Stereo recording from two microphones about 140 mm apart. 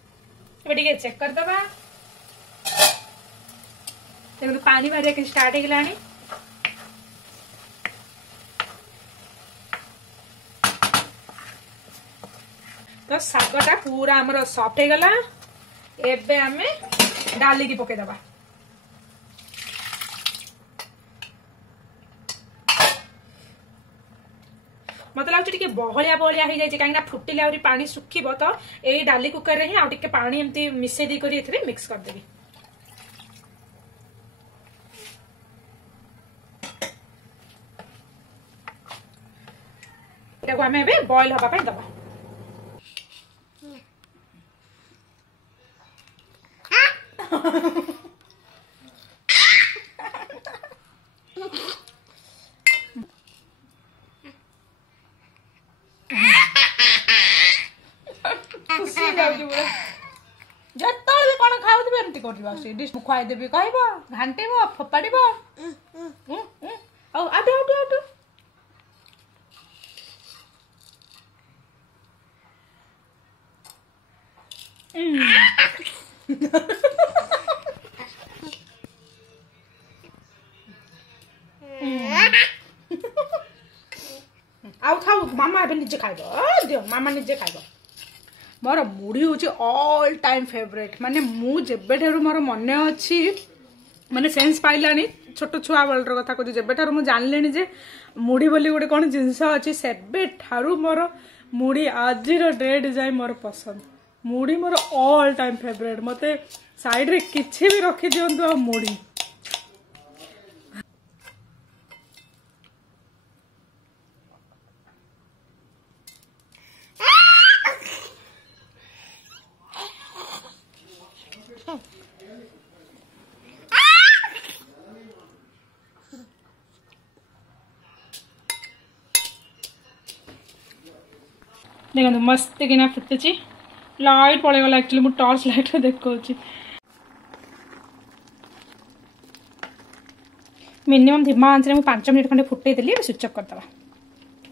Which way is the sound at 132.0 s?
10° left (ahead or behind).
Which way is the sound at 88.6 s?
20° left (ahead or behind).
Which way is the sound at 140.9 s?
5° left (ahead or behind).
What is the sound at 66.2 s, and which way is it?
A woman's voice, 15° left (ahead or behind).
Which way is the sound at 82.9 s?
40° left (ahead or behind).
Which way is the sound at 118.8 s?
10° right (ahead or behind).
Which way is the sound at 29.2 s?
50° right (ahead or behind).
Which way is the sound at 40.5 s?
60° right (ahead or behind).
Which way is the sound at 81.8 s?
15° left (ahead or behind).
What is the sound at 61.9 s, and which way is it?
A woman's voice, 25° left (ahead or behind).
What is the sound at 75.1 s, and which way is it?
Speech, 5° right (ahead or behind).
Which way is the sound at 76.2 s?
25° left (ahead or behind).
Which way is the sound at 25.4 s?
50° right (ahead or behind).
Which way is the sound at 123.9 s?
5° right (ahead or behind).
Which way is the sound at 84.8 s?
30° left (ahead or behind).